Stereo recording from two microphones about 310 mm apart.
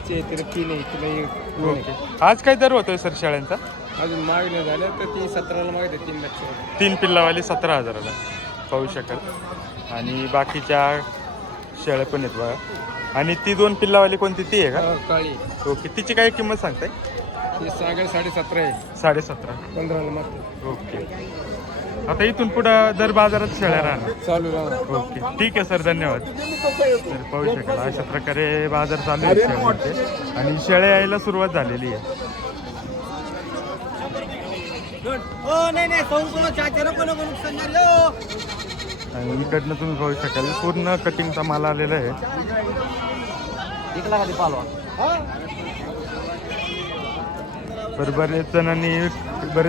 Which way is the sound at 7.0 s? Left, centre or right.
Centre.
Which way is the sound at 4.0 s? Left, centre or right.
Right.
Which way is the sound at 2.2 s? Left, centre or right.
Centre.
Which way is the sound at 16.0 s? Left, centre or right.
Centre.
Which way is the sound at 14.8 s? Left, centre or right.
Right.